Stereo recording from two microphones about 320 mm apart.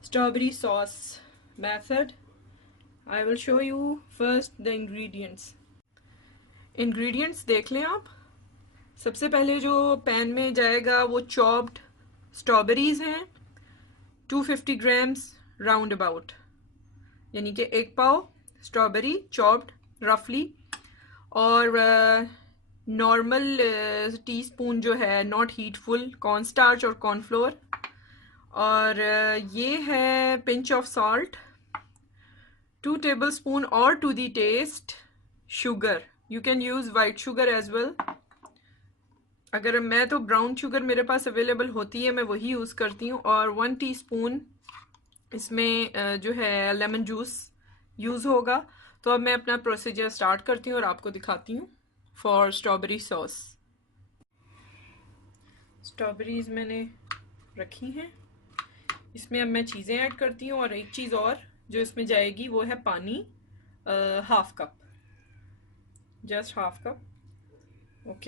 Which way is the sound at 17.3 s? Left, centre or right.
Centre.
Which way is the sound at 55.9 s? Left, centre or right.
Left.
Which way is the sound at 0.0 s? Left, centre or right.
Centre.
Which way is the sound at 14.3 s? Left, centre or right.
Centre.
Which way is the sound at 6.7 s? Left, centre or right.
Centre.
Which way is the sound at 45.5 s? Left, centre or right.
Centre.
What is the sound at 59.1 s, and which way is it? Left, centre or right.
Speech, left.